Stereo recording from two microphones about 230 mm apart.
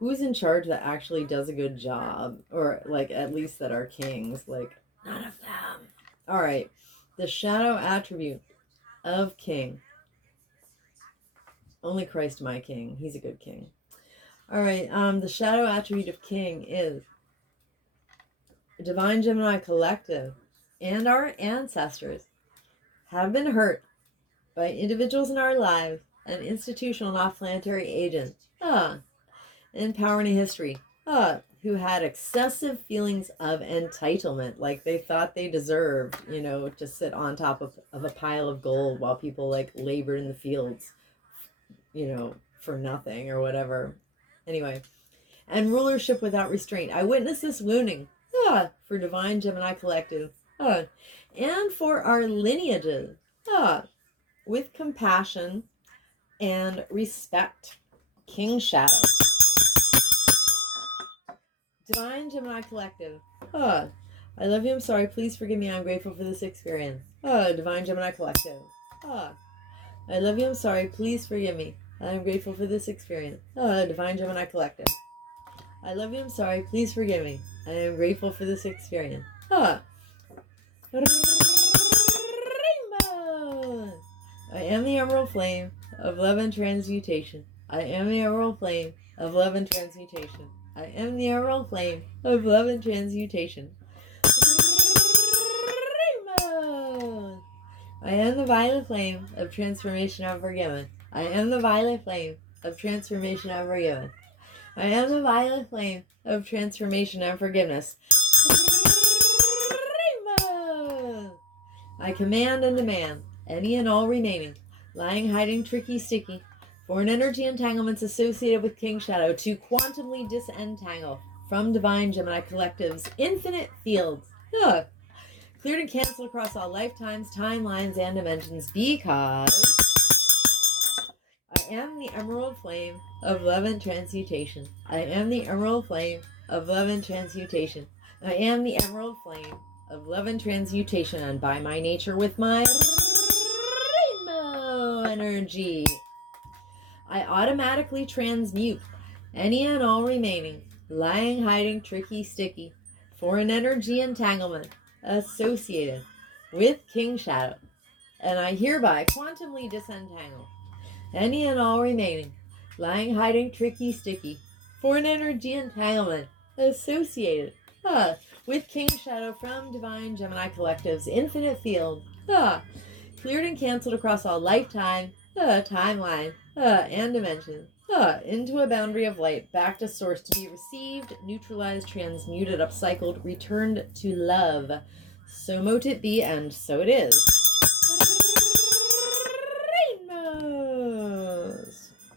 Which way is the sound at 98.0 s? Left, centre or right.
Left.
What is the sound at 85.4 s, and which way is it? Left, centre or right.
Speech, left.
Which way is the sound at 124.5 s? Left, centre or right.
Left.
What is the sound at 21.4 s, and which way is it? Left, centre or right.
Speech, left.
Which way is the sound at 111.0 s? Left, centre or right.
Left.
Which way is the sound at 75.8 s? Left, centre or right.
Left.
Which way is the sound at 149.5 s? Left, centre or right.
Left.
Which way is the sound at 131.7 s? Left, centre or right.
Left.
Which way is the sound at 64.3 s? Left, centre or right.
Left.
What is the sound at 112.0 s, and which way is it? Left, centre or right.
Speech, left.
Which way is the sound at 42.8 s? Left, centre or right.
Left.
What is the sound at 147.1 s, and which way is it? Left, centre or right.
Speech, left.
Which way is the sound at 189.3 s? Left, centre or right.
Left.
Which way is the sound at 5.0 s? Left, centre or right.
Left.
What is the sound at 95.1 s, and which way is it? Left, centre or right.
Music, left.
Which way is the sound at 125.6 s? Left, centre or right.
Left.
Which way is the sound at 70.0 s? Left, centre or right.
Left.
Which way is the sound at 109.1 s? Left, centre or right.
Left.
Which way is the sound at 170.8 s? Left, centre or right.
Left.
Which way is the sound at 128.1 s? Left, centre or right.
Left.